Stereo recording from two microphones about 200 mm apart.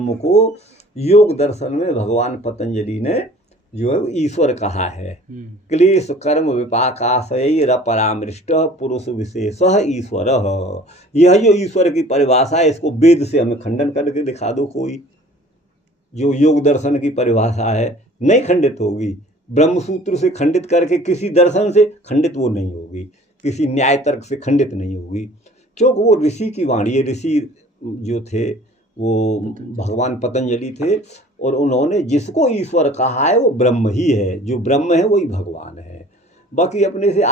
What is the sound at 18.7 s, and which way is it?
Speech, 35° left (ahead or behind).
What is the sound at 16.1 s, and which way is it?
Speech, 35° left (ahead or behind).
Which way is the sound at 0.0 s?
35° left (ahead or behind).